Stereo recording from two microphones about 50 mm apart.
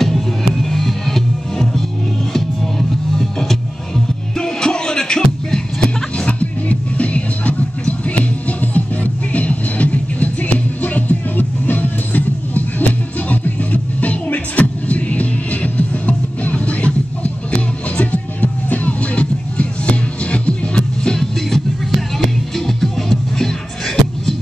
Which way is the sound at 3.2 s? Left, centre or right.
Centre.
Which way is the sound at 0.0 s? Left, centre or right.
Centre.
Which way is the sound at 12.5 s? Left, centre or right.
Left.